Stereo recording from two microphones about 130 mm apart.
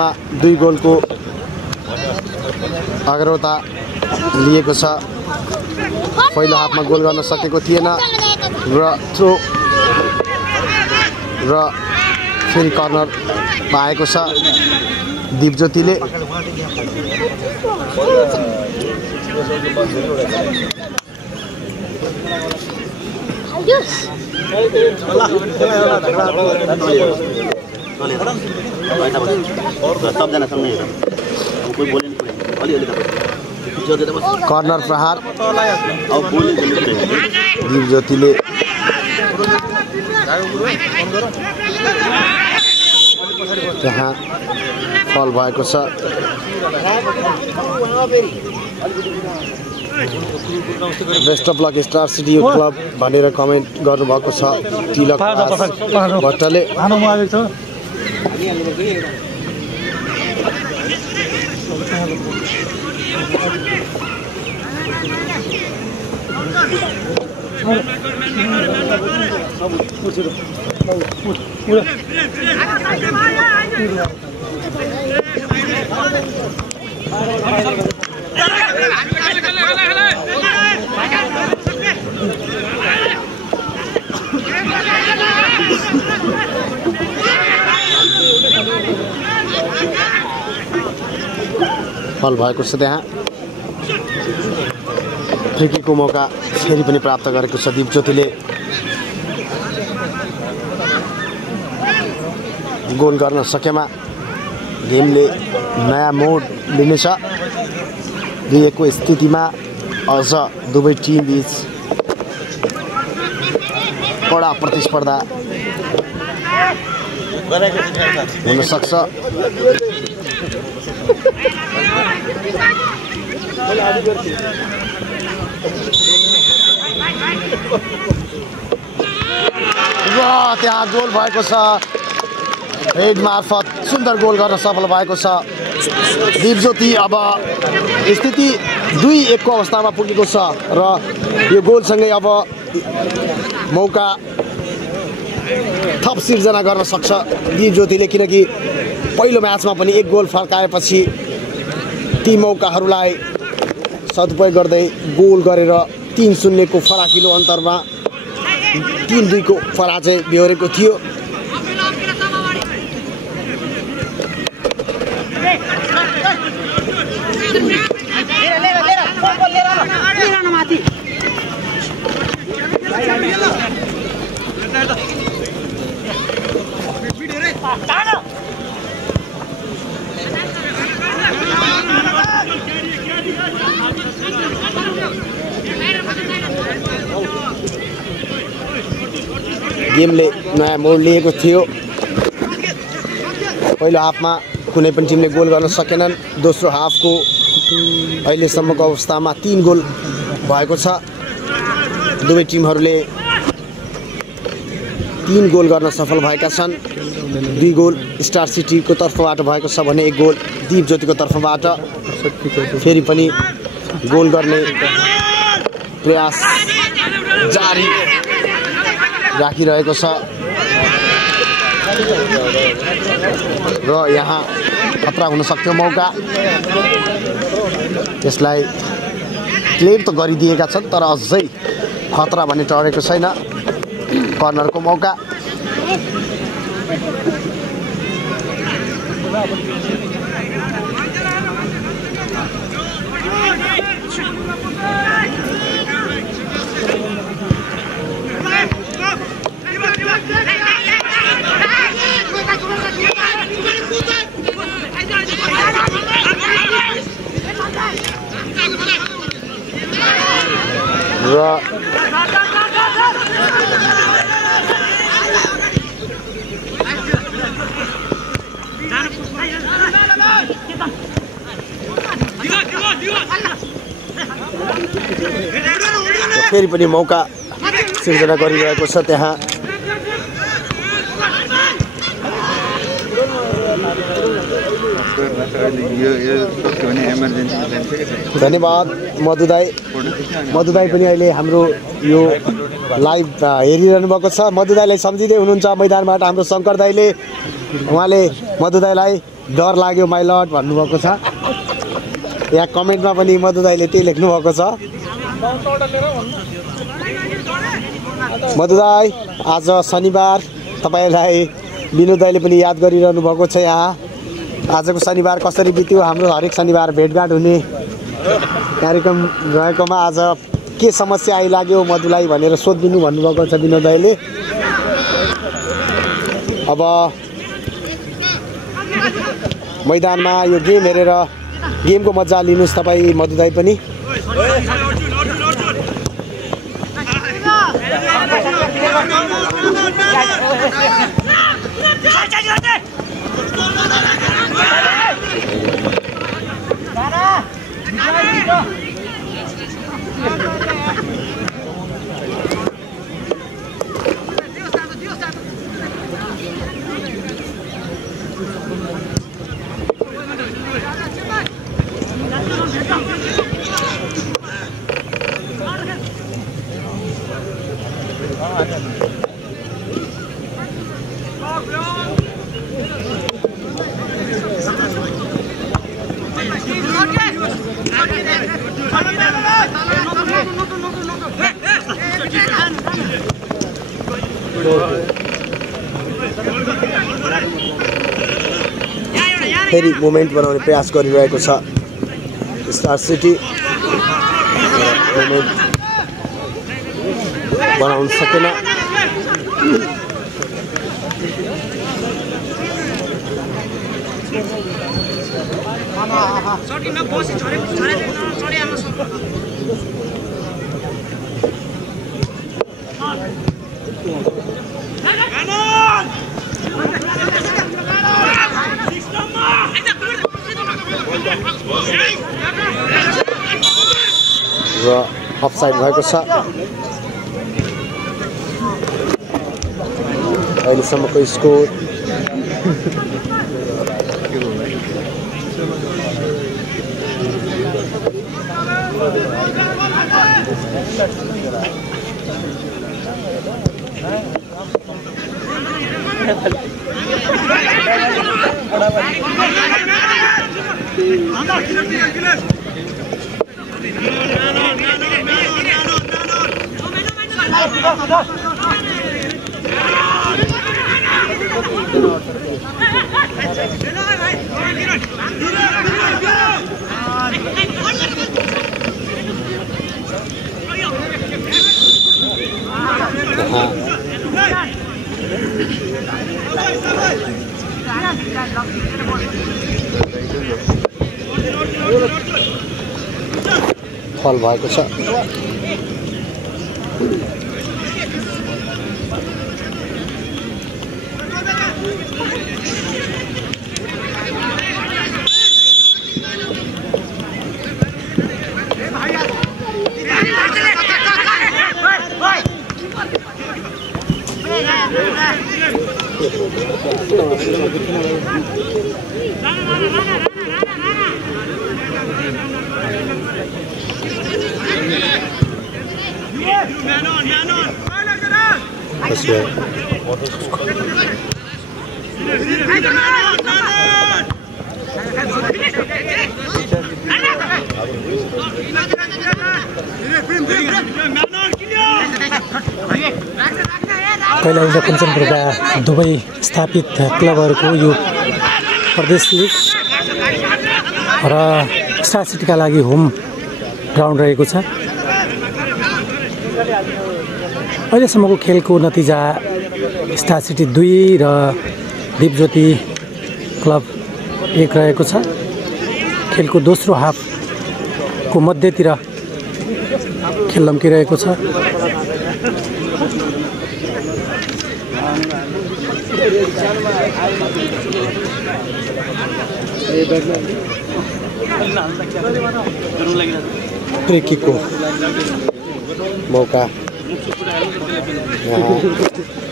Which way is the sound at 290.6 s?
45° left (ahead or behind).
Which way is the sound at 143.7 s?
45° left (ahead or behind).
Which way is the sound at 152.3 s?
45° left (ahead or behind).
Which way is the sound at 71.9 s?
30° right (ahead or behind).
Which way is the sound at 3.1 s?
40° left (ahead or behind).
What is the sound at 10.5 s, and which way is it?
Vehicle, 10° right (ahead or behind).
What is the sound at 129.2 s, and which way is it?
Music, 20° right (ahead or behind).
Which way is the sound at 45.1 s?
45° left (ahead or behind).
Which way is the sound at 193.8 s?
45° left (ahead or behind).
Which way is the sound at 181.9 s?
30° left (ahead or behind).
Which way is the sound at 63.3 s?
45° left (ahead or behind).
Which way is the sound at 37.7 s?
35° left (ahead or behind).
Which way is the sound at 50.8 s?
45° left (ahead or behind).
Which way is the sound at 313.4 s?
50° left (ahead or behind).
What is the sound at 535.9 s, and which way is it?
Speech, 35° left (ahead or behind).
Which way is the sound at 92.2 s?
40° left (ahead or behind).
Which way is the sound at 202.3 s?
45° left (ahead or behind).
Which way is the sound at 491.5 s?
25° left (ahead or behind).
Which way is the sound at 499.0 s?
10° left (ahead or behind).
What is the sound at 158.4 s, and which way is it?
Chatter, 15° right (ahead or behind).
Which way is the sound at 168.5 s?
25° right (ahead or behind).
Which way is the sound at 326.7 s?
50° left (ahead or behind).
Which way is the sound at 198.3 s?
45° left (ahead or behind).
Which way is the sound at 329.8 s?
50° left (ahead or behind).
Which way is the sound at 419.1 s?
25° right (ahead or behind).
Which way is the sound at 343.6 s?
25° left (ahead or behind).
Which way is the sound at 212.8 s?
45° left (ahead or behind).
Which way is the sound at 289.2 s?
30° left (ahead or behind).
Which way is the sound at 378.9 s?
25° left (ahead or behind).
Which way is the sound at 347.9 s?
20° right (ahead or behind).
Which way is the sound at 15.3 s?
35° left (ahead or behind).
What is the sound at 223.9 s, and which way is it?
Speech, 40° left (ahead or behind).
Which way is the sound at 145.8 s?
45° left (ahead or behind).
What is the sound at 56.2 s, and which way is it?
A man's voice, 45° left (ahead or behind).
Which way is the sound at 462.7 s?
30° left (ahead or behind).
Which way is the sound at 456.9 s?
25° left (ahead or behind).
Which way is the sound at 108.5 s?
40° left (ahead or behind).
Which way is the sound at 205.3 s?
50° left (ahead or behind).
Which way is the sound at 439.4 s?
45° left (ahead or behind).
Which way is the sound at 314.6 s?
35° left (ahead or behind).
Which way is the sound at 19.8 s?
40° left (ahead or behind).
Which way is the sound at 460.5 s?
20° left (ahead or behind).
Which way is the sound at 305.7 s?
50° left (ahead or behind).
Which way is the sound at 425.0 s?
25° left (ahead or behind).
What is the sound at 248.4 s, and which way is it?
Boat, centre (ahead or behind).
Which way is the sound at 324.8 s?
45° left (ahead or behind).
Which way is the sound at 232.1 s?
35° left (ahead or behind).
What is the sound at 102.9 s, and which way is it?
Speech, 40° left (ahead or behind).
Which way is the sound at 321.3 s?
45° left (ahead or behind).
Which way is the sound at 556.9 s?
15° left (ahead or behind).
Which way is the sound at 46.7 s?
45° left (ahead or behind).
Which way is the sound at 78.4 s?
15° left (ahead or behind).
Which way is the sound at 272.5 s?
5° left (ahead or behind).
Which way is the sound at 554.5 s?
15° left (ahead or behind).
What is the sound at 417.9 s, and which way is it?
Vehicle, 40° left (ahead or behind).